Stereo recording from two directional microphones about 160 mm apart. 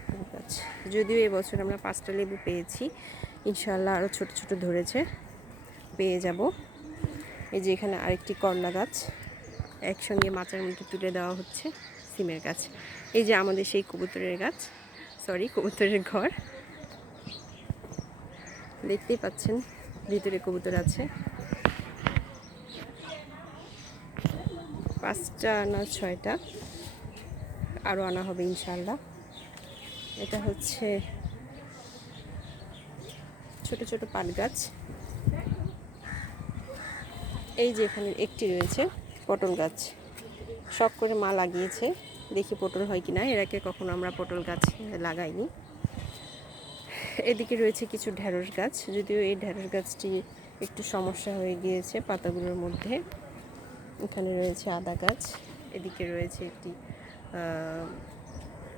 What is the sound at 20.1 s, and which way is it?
Speech, 15° left (ahead or behind).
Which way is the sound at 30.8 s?
20° left (ahead or behind).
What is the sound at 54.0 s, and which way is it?
Speech, 25° left (ahead or behind).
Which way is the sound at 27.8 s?
15° left (ahead or behind).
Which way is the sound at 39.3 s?
25° left (ahead or behind).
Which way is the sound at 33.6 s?
25° left (ahead or behind).